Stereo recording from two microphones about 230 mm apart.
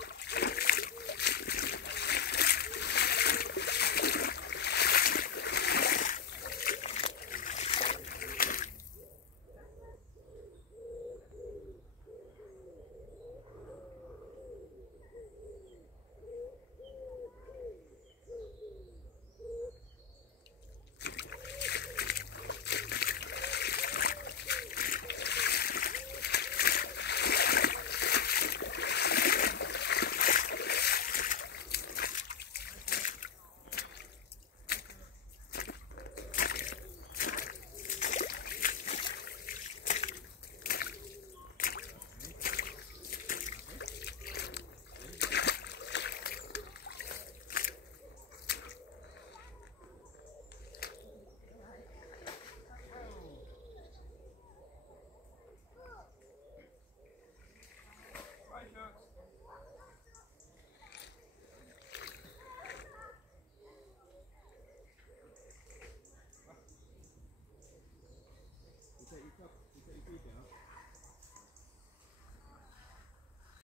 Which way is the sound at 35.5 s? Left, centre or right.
Left.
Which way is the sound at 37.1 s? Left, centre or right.
Left.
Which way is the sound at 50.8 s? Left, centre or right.
Left.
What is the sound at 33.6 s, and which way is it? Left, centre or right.
Whip, left.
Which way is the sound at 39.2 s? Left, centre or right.
Left.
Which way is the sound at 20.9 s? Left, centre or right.
Left.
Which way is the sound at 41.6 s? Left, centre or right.
Left.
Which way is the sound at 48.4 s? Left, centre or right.
Left.